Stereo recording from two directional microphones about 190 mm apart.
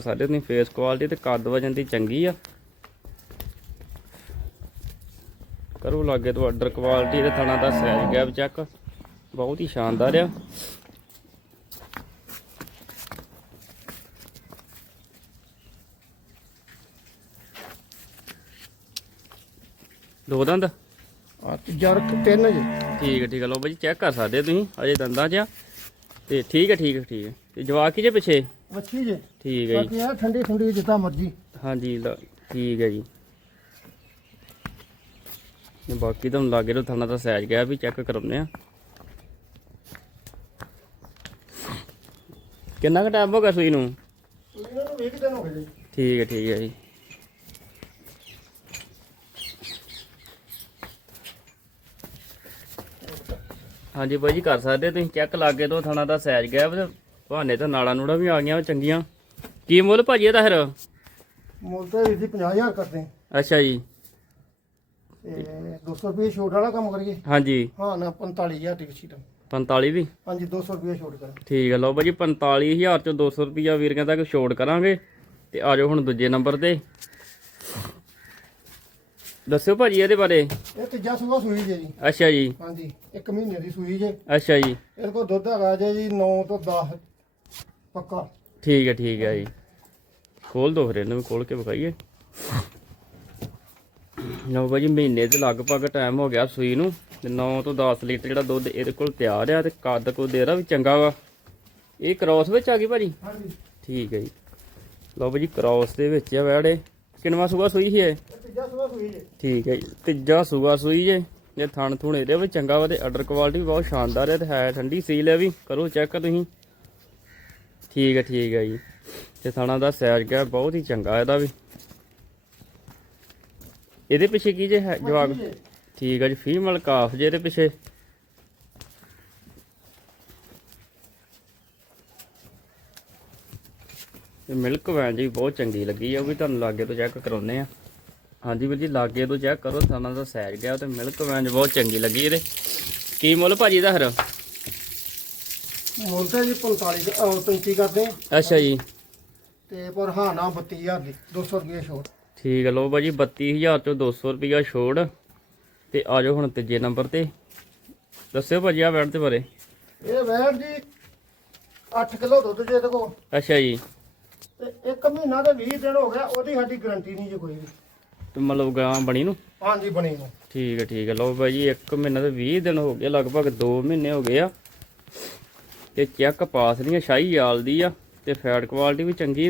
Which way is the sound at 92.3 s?
10° right (ahead or behind).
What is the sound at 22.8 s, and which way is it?
Speech, 5° right (ahead or behind).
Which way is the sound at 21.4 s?
60° left (ahead or behind).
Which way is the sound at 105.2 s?
Centre (ahead or behind).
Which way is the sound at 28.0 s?
5° right (ahead or behind).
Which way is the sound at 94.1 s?
10° left (ahead or behind).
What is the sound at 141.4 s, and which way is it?
Speech, 5° right (ahead or behind).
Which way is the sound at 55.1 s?
15° right (ahead or behind).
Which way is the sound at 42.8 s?
20° right (ahead or behind).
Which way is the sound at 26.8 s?
15° left (ahead or behind).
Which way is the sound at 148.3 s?
20° right (ahead or behind).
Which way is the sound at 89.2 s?
Centre (ahead or behind).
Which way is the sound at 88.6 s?
15° right (ahead or behind).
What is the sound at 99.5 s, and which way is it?
Speech, 10° right (ahead or behind).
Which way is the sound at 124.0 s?
15° right (ahead or behind).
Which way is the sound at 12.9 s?
25° left (ahead or behind).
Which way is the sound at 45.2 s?
5° right (ahead or behind).